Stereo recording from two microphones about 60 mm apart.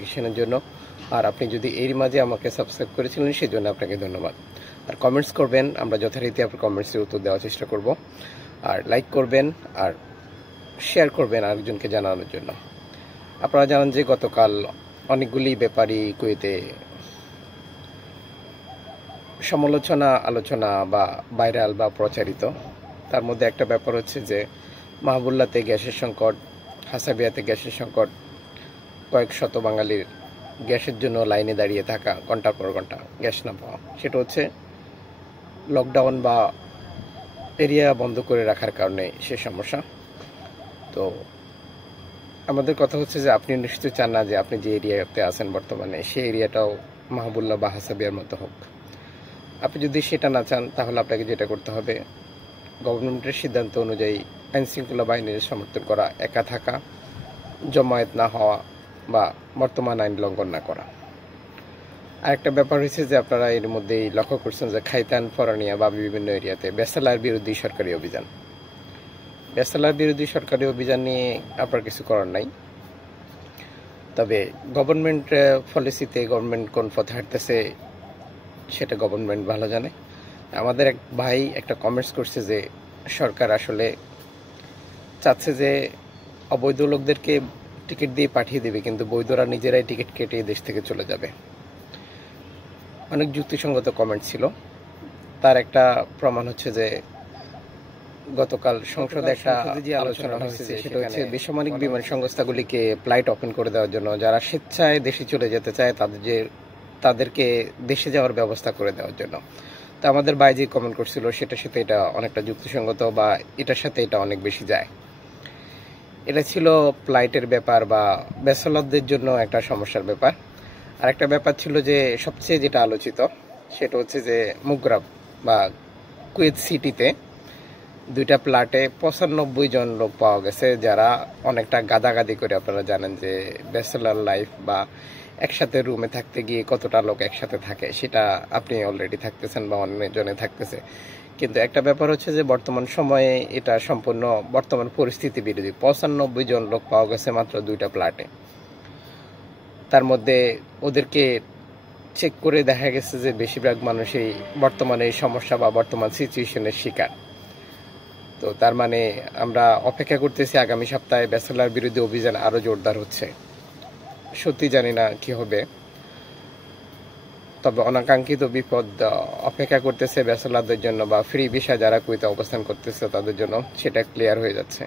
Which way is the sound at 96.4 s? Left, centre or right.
Left.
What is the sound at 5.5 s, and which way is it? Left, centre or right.
Speech, left.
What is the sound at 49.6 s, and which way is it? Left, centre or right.
Speech, left.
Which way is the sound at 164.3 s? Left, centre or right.
Left.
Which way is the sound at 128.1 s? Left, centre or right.
Left.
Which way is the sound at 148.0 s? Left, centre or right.
Left.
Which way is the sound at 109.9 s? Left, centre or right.
Left.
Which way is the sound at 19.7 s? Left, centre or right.
Left.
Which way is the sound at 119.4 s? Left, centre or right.
Left.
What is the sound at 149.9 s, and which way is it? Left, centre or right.
Speech, left.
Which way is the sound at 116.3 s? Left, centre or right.
Left.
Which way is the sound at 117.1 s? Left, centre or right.
Left.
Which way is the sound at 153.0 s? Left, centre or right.
Left.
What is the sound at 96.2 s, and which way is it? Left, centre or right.
Speech, left.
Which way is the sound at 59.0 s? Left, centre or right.
Left.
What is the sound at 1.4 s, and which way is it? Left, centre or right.
Speech, left.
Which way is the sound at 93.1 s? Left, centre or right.
Left.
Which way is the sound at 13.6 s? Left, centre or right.
Left.